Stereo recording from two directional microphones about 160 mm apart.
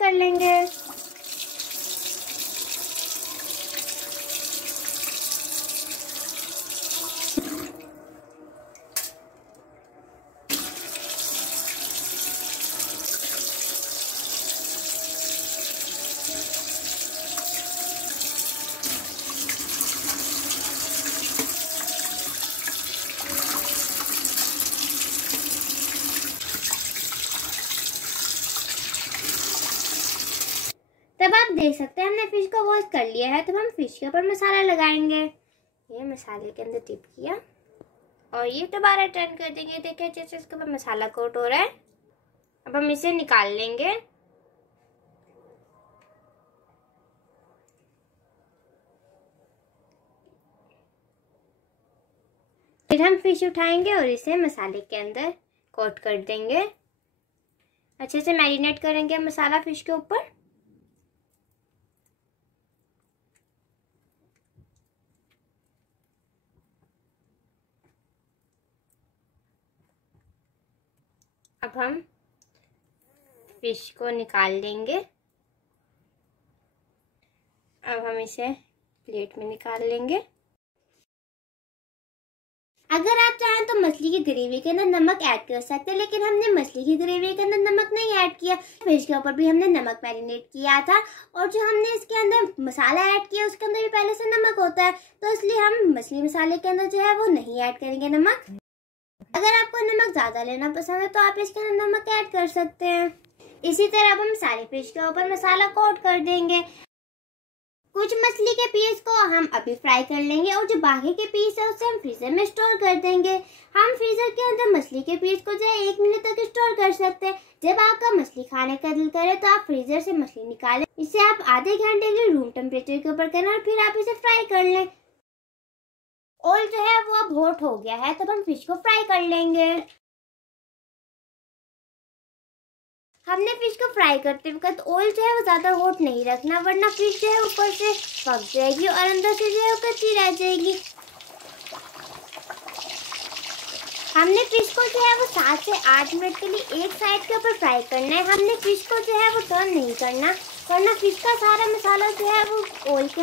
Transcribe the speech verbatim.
कर लेंगे। तब आप देख सकते हैं हमने फिश को वॉश कर लिया है। तब हम फिश के ऊपर मसाला लगाएंगे। ये मसाले के अंदर टिप किया और ये दोबारा टर्न कर देंगे। देखिए जैसे इसके ऊपर मसाला कोट हो रहा है। अब हम इसे निकाल लेंगे। फिर हम फिश उठाएंगे और इसे मसाले के अंदर कोट कर देंगे। अच्छे से मैरिनेट करेंगे मसाला फिश के ऊपर। अब हम फिश को निकाल लेंगे। अब हम इसे प्लेट में निकाल लेंगे। अगर आप चाहें तो मछली की ग्रेवी के अंदर नमक ऐड कर सकते हैं, लेकिन हमने मछली की ग्रेवी के अंदर नमक नहीं ऐड किया। फिश के ऊपर भी हमने नमक मैरिनेट किया था और जो हमने इसके अंदर मसाला ऐड किया उसके अंदर भी पहले से नमक होता है, तो इसलिए हम मछली मसाले के अंदर जो है वो नहीं ऐड करेंगे नमक। अगर आपको नमक ज्यादा लेना पसंद है तो आप इसके अंदर नमक ऐड कर सकते हैं। इसी तरह अब हम सारी फिश के ऊपर मसाला कोट कर देंगे। कुछ मछली के पीस को हम अभी फ्राई कर लेंगे और जो बाकी के पीस है उसे हम फ्रीजर में स्टोर कर देंगे। हम फ्रीजर के अंदर मछली के पीस को जो है एक महीने तक स्टोर कर सकते हैं। जब आपका मछली खाने का दिल करे तो आप फ्रीजर से मछली निकालें। इसे आप आधे घंटे के रूम टेम्परेचर के ऊपर करना और फिर आप इसे फ्राई कर लें। ऑयल जो है वो अब हॉट हो गया है, तब हम फिश को फ्राई कर लेंगे। हमने फिश को फ्राई करते वक्त ऑयल जो है वो ज्यादा हॉट नहीं रखना, वरना फिश जो है ऊपर से पक जाएगी और अंदर से जो है वो कच्ची रह जाएगी। हमने फिश को जो है वो सात से आठ मिनट के लिए एक साइड के ऊपर फ्राई करना है। हमने फिश को जो है वो टर्न नहीं करना, वरना फिश का सारा मसाला जो है वो ऑयल के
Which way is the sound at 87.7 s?
50° left (ahead or behind).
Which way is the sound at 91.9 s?
50° left (ahead or behind).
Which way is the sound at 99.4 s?
45° left (ahead or behind).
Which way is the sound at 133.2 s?
55° left (ahead or behind).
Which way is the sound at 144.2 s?
40° left (ahead or behind).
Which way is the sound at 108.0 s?
40° left (ahead or behind).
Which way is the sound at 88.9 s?
50° left (ahead or behind).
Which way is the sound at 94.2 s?
50° left (ahead or behind).